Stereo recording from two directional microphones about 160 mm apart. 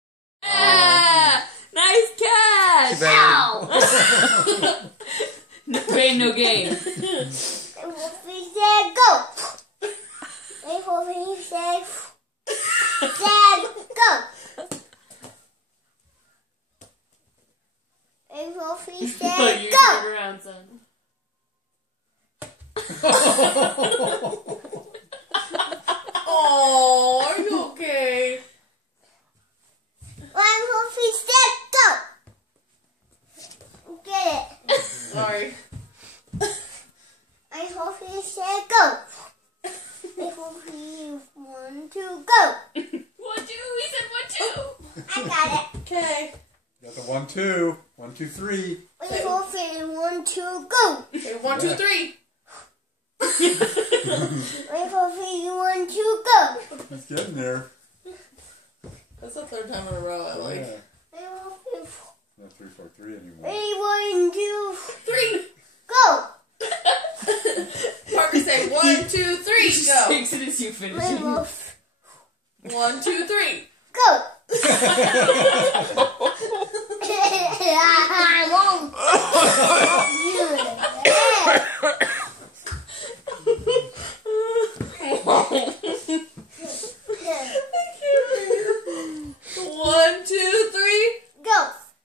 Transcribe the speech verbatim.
Yeah! Nice catch! Ow! No pain, no gain. He said go. He said, said go. He said go. Around, son. Oh, are you okay? One Wolfie said go. Get it. Sorry. I hope he said go. I hope he want to go. One, two. He said one, two. I got it. Okay. You got the one, two. One, two, three. I hope he want to go. Okay, one, two, three. I hope he want to go. He's getting there. That's the third time in a row I like. Yeah. I hope he... Not three, four, three anymore. I want to... Three. Go. Parker say one, two, three, he go. Takes it as you finish it. One, two, three, go. One, two, three, go.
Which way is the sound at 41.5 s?
15° right (ahead or behind).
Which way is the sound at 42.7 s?
45° left (ahead or behind).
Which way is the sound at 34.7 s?
40° left (ahead or behind).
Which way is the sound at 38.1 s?
15° right (ahead or behind).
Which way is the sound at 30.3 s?
30° right (ahead or behind).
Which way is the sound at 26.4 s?
50° left (ahead or behind).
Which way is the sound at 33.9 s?
10° left (ahead or behind).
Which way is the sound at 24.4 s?
40° left (ahead or behind).